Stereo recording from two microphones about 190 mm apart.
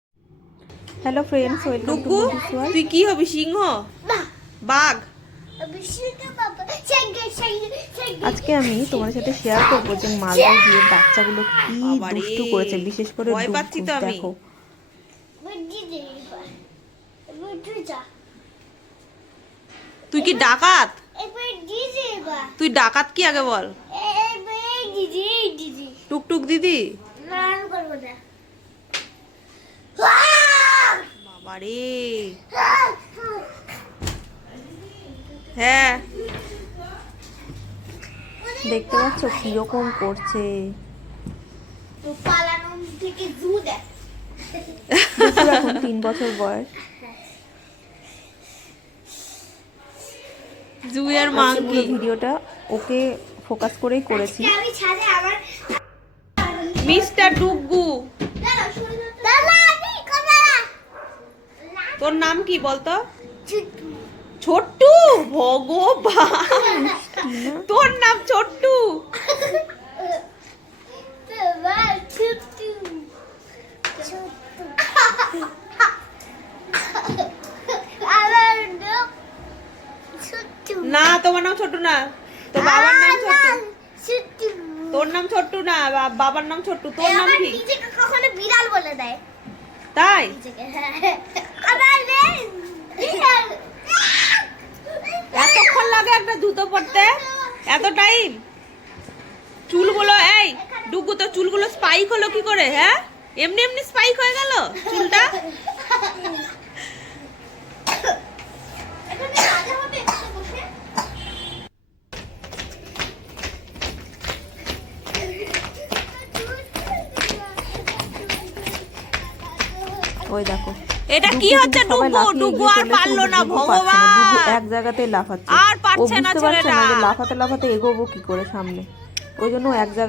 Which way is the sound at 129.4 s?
10° left (ahead or behind).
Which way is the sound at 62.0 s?
Centre (ahead or behind).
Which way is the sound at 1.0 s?
5° left (ahead or behind).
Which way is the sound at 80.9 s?
5° right (ahead or behind).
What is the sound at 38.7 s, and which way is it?
A child's voice, 10° left (ahead or behind).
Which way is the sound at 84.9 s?
5° right (ahead or behind).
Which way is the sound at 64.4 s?
Centre (ahead or behind).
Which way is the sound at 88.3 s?
10° right (ahead or behind).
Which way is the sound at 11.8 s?
5° left (ahead or behind).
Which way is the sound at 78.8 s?
10° right (ahead or behind).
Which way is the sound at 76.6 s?
10° right (ahead or behind).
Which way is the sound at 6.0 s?
15° left (ahead or behind).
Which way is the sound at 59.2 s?
5° right (ahead or behind).